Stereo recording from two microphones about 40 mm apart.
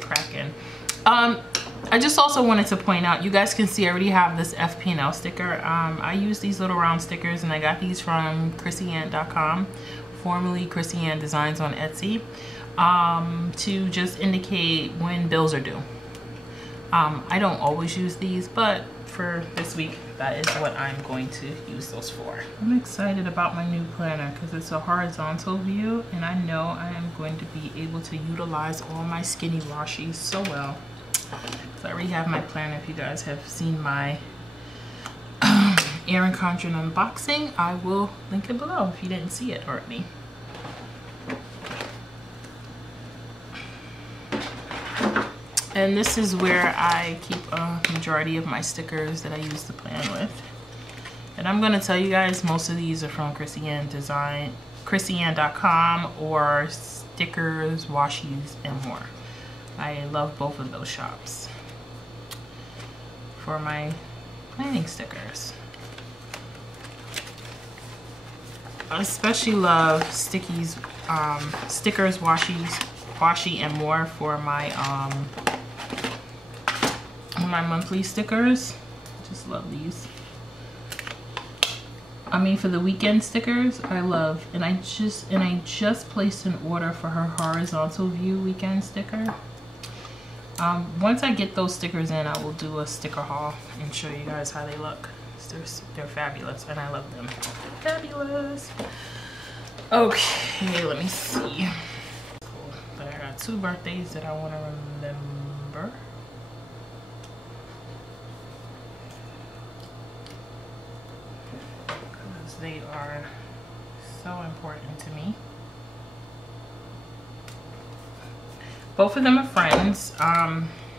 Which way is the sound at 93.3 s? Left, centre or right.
Centre.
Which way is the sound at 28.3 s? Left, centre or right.
Centre.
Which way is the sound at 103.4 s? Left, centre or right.
Centre.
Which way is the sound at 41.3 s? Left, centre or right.
Centre.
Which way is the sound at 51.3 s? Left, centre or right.
Centre.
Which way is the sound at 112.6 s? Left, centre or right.
Centre.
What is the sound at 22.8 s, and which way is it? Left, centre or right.
Speech, centre.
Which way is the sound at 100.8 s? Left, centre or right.
Centre.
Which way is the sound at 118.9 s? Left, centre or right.
Centre.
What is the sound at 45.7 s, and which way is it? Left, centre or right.
Speech, centre.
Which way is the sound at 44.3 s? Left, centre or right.
Centre.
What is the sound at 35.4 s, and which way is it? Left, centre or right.
Throat clearing, centre.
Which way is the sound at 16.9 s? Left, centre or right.
Centre.